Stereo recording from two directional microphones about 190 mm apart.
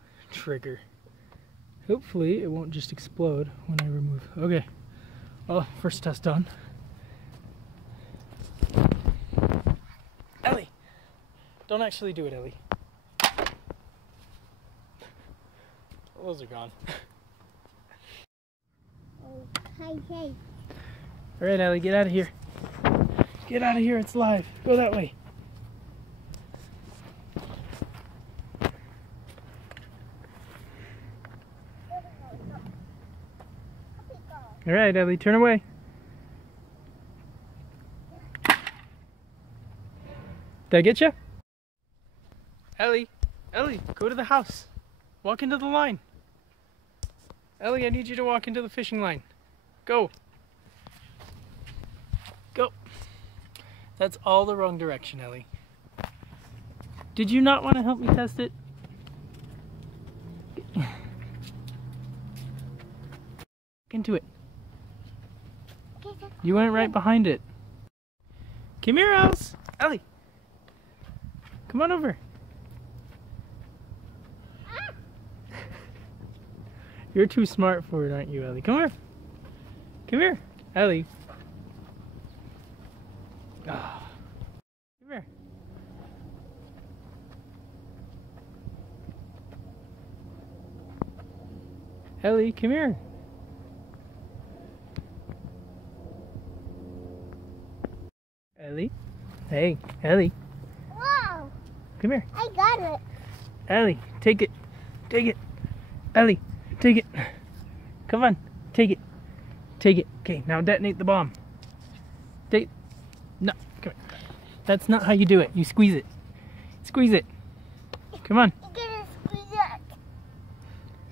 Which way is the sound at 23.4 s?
5° right (ahead or behind).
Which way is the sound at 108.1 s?
5° right (ahead or behind).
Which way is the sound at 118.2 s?
10° right (ahead or behind).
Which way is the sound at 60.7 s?
5° right (ahead or behind).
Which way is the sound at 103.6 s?
10° left (ahead or behind).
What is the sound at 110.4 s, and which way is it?
Speech, 10° left (ahead or behind).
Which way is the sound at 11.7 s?
45° right (ahead or behind).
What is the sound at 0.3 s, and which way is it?
Speech, 15° right (ahead or behind).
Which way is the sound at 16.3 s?
30° right (ahead or behind).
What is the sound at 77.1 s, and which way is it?
Speech, 10° right (ahead or behind).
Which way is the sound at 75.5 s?
5° right (ahead or behind).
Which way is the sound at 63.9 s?
Centre (ahead or behind).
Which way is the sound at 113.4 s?
15° right (ahead or behind).